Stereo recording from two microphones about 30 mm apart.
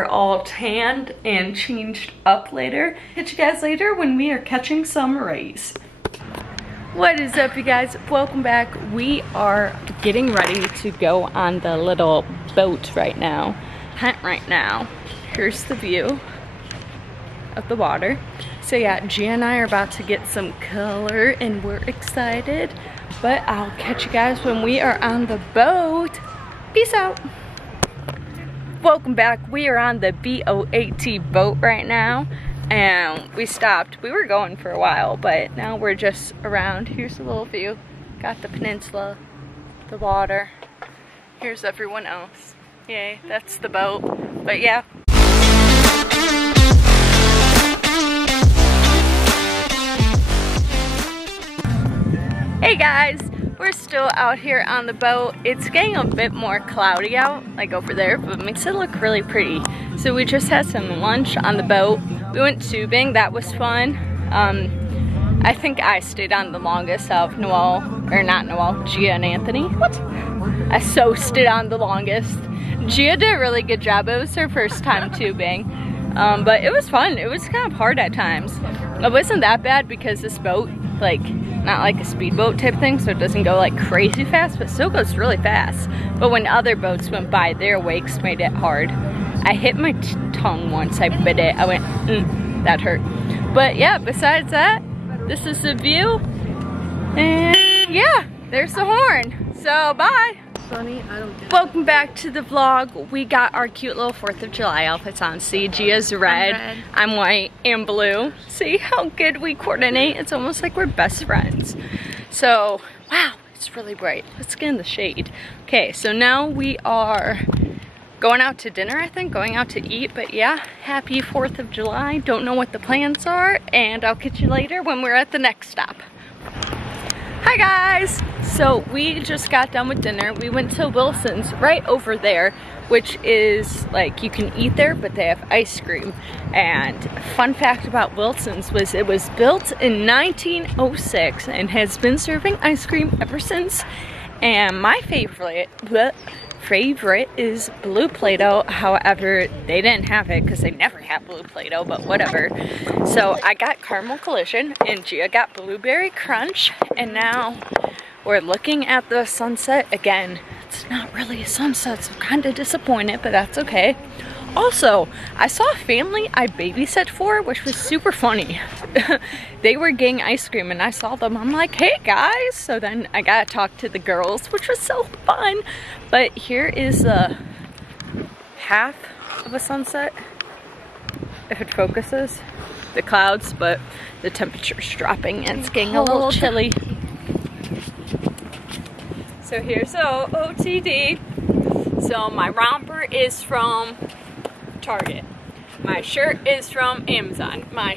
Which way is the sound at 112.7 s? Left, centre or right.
Left.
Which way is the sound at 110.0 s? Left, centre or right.
Centre.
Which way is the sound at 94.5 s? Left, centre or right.
Centre.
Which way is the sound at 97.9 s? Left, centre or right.
Centre.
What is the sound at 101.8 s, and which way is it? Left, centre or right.
Speech, centre.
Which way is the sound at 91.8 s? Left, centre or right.
Right.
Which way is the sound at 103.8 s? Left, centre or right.
Left.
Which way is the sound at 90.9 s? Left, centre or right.
Right.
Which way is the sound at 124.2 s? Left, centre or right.
Centre.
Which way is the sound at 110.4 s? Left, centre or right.
Left.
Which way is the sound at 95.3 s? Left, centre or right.
Right.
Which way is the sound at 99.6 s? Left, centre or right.
Centre.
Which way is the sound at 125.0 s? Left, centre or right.
Centre.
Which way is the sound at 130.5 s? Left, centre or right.
Right.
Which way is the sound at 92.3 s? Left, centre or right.
Right.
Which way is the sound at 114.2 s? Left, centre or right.
Centre.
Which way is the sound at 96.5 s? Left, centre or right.
Right.